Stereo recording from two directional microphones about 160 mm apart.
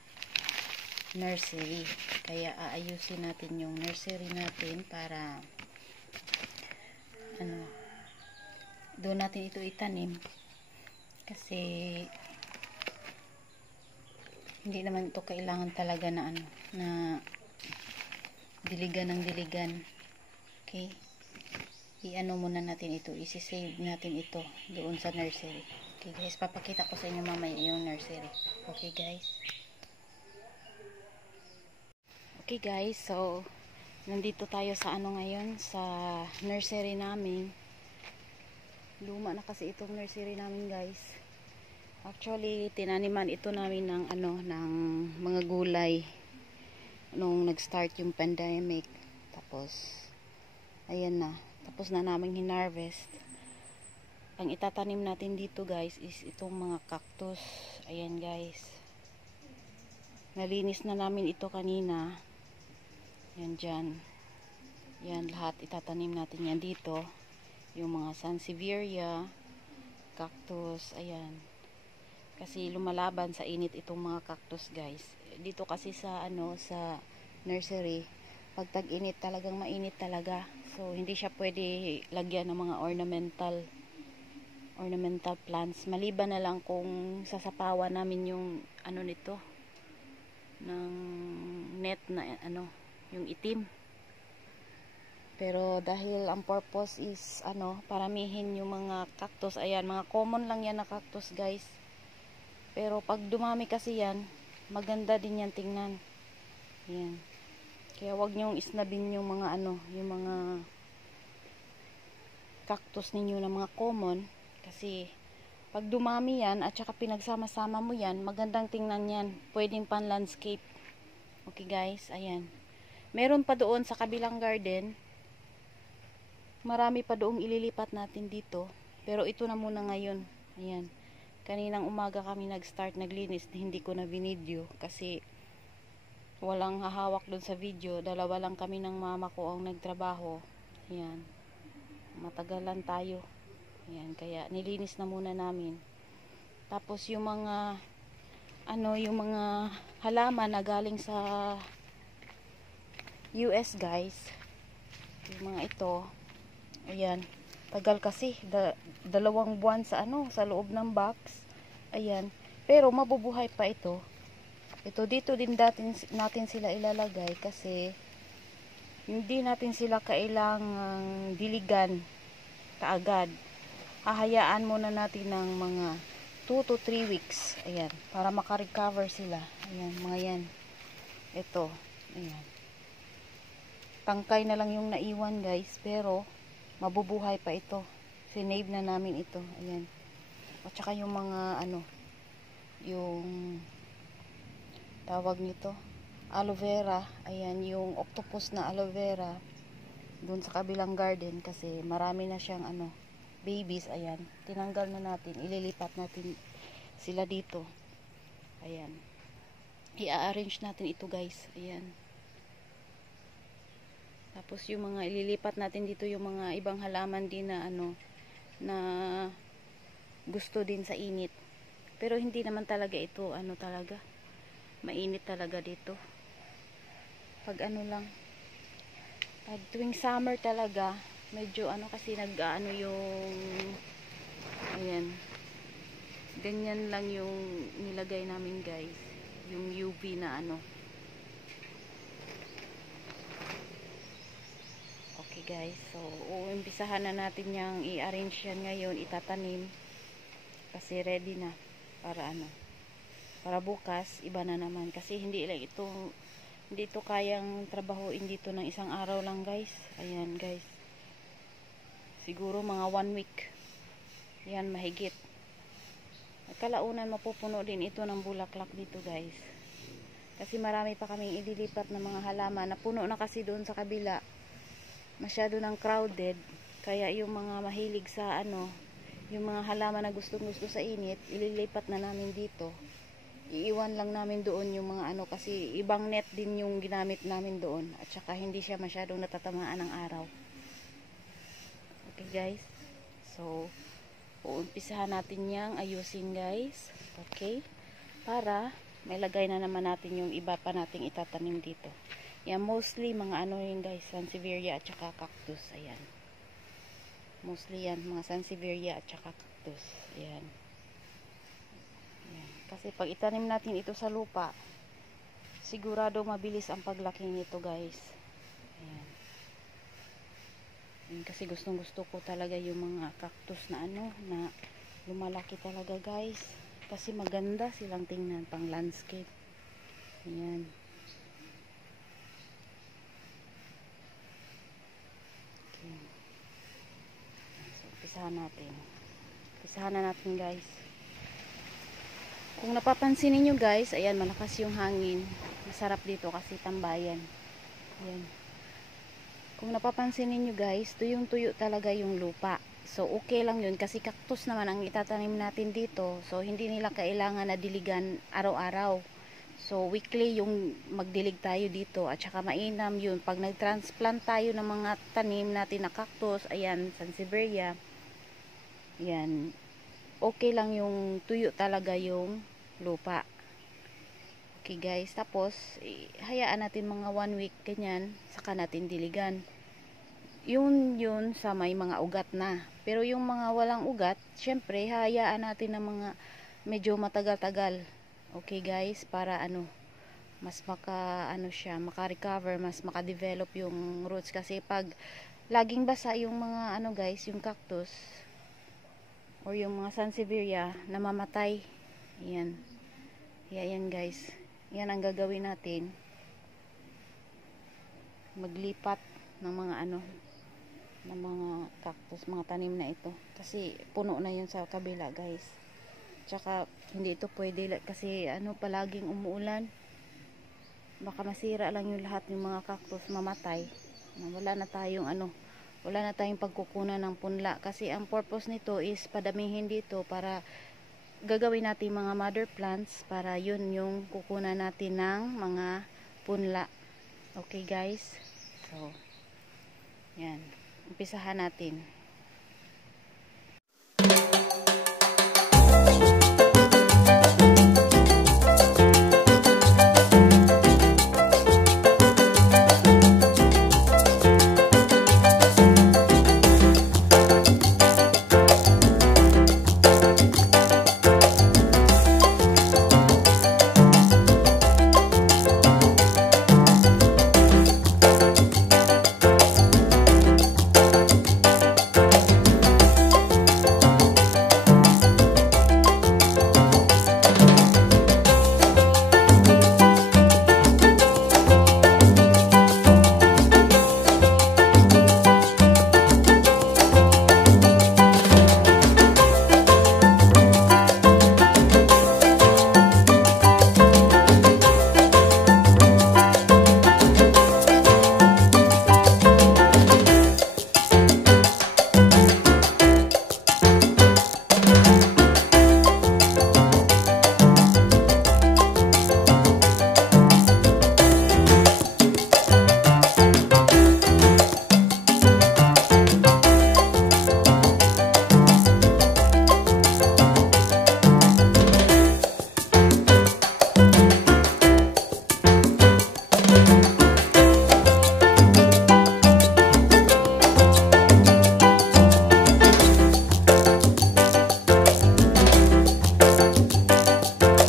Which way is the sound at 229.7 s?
10° left (ahead or behind).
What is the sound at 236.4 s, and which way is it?
Speech, 5° left (ahead or behind).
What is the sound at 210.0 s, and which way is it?
Speech, centre (ahead or behind).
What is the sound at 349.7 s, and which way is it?
Speech, 10° left (ahead or behind).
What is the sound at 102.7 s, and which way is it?
Speech, 5° left (ahead or behind).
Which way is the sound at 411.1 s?
35° right (ahead or behind).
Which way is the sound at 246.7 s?
5° left (ahead or behind).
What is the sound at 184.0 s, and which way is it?
Speech, 5° left (ahead or behind).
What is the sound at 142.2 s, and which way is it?
Speech, 10° right (ahead or behind).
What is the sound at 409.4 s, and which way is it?
Speech, 5° right (ahead or behind).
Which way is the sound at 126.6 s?
5° right (ahead or behind).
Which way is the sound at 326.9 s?
5° right (ahead or behind).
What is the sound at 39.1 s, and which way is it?
Speech, 15° left (ahead or behind).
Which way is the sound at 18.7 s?
5° left (ahead or behind).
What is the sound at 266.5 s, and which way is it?
Speech, 10° left (ahead or behind).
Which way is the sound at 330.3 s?
10° right (ahead or behind).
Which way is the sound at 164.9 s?
15° left (ahead or behind).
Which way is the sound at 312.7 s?
Centre (ahead or behind).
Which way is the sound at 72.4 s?
Centre (ahead or behind).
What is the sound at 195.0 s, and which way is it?
Speech, centre (ahead or behind).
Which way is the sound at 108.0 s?
5° left (ahead or behind).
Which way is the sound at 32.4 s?
10° left (ahead or behind).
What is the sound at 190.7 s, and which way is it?
Speech, 5° left (ahead or behind).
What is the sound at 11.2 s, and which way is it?
Speech, 10° left (ahead or behind).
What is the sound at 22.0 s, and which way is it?
Speech, 5° left (ahead or behind).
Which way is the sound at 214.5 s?
5° left (ahead or behind).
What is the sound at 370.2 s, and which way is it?
Speech, 5° left (ahead or behind).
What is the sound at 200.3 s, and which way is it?
Speech, 15° left (ahead or behind).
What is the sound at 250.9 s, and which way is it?
Speech, 10° left (ahead or behind).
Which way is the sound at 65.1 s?
Centre (ahead or behind).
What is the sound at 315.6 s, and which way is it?
Speech, 10° left (ahead or behind).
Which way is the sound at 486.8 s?
Centre (ahead or behind).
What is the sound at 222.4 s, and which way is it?
A woman's voice, 10° left (ahead or behind).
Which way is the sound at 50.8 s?
25° left (ahead or behind).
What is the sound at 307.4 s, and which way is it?
Speech, centre (ahead or behind).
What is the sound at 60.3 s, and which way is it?
Speech, 10° left (ahead or behind).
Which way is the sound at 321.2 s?
5° left (ahead or behind).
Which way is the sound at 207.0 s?
Centre (ahead or behind).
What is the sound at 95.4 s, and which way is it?
Speech, 25° left (ahead or behind).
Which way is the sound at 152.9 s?
10° left (ahead or behind).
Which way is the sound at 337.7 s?
10° right (ahead or behind).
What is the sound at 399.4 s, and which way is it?
Speech, 15° right (ahead or behind).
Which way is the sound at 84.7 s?
5° left (ahead or behind).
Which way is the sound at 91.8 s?
10° left (ahead or behind).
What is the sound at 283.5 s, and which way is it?
Speech, 20° left (ahead or behind).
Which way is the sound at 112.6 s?
10° left (ahead or behind).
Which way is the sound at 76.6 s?
15° left (ahead or behind).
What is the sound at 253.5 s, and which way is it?
Speech, 10° left (ahead or behind).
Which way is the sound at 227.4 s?
15° left (ahead or behind).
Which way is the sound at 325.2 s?
15° left (ahead or behind).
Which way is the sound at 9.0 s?
10° left (ahead or behind).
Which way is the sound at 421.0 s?
10° right (ahead or behind).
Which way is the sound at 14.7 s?
10° left (ahead or behind).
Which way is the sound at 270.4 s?
10° left (ahead or behind).